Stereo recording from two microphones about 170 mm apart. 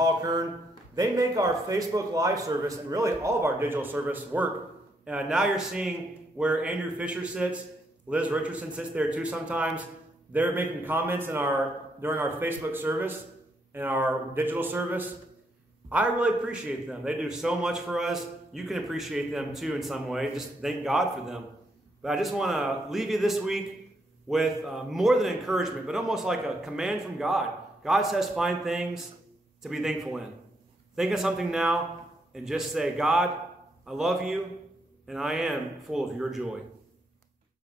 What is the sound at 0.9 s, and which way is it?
A man's voice, 20° right (ahead or behind).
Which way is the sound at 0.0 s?
20° right (ahead or behind).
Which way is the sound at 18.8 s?
Centre (ahead or behind).